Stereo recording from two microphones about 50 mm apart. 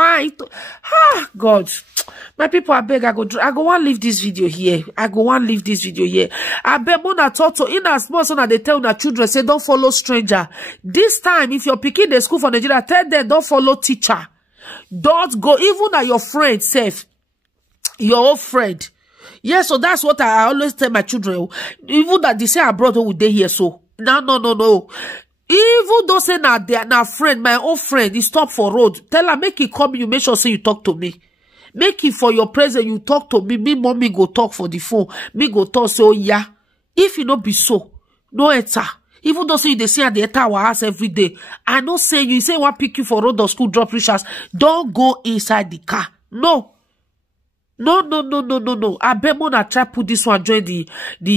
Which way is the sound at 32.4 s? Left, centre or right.
Left.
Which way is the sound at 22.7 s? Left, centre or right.
Left.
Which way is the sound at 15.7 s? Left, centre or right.
Left.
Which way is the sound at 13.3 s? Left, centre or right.
Left.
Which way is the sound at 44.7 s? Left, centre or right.
Centre.